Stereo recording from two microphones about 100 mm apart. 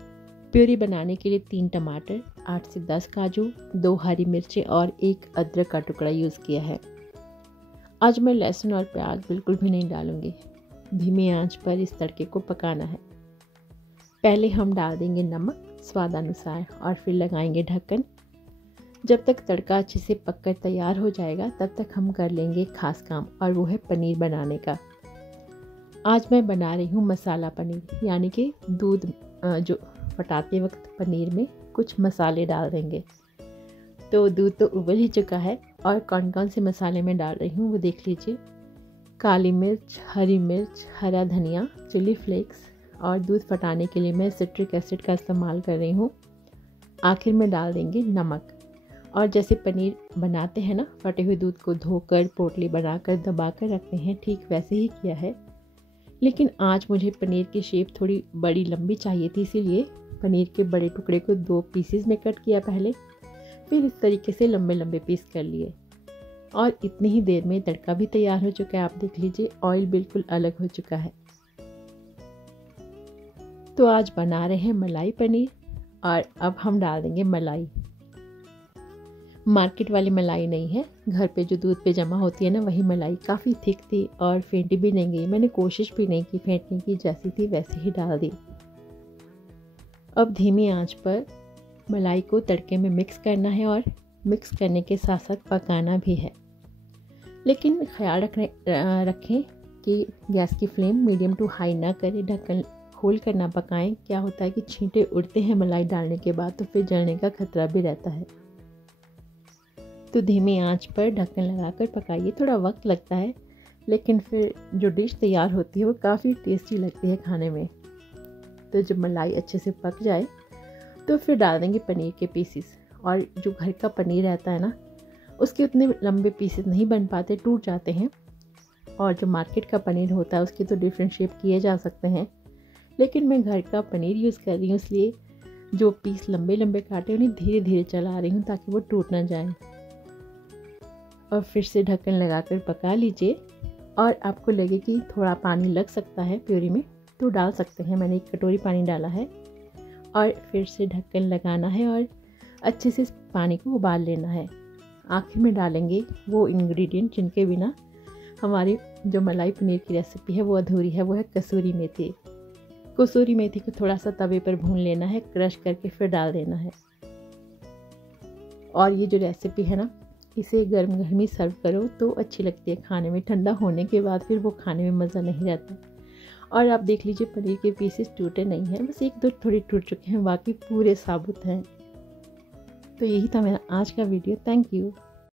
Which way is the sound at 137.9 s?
45° left (ahead or behind).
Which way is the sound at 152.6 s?
40° left (ahead or behind).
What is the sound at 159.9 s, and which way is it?
Speech, 60° left (ahead or behind).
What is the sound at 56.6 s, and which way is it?
Speech, 70° left (ahead or behind).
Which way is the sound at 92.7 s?
75° left (ahead or behind).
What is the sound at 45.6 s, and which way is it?
A woman's voice, 60° left (ahead or behind).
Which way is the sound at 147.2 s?
40° left (ahead or behind).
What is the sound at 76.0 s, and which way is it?
Speech, 45° left (ahead or behind).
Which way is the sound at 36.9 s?
75° left (ahead or behind).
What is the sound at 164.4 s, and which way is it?
Speech, 90° left.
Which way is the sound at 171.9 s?
45° left (ahead or behind).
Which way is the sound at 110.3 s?
90° left.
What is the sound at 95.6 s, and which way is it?
Speech, 90° left.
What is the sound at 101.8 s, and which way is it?
Speech, 90° left.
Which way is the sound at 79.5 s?
90° left.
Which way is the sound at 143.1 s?
55° left (ahead or behind).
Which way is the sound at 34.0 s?
75° left (ahead or behind).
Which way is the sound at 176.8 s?
60° left (ahead or behind).